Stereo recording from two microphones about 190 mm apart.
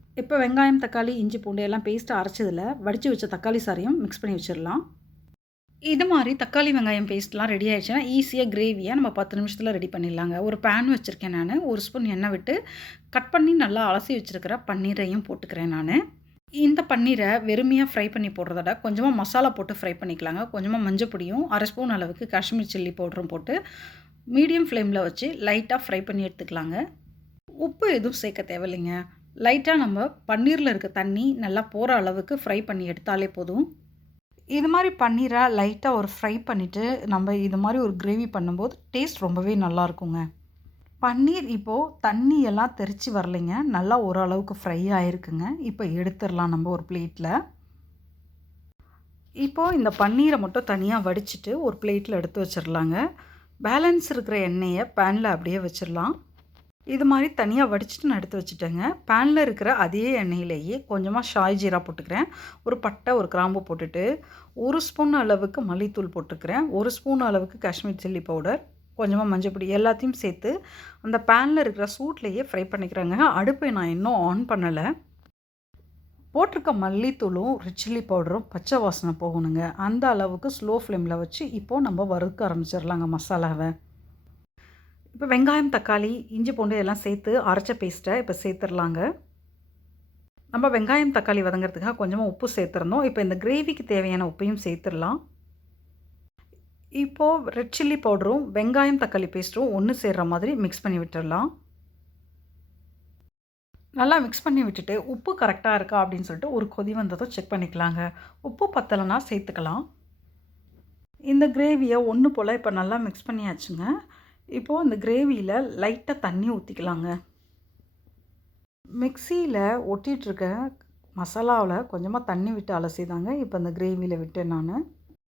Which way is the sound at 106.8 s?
5° left (ahead or behind).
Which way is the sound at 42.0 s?
5° left (ahead or behind).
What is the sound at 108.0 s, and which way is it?
Speech, 30° left (ahead or behind).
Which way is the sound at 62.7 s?
Centre (ahead or behind).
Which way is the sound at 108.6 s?
5° left (ahead or behind).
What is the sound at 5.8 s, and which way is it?
Speech, centre (ahead or behind).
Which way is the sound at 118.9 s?
5° left (ahead or behind).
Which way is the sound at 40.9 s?
Centre (ahead or behind).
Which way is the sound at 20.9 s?
Centre (ahead or behind).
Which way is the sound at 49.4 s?
5° left (ahead or behind).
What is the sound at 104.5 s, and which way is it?
Speech, 5° left (ahead or behind).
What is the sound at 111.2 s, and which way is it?
Speech, 5° left (ahead or behind).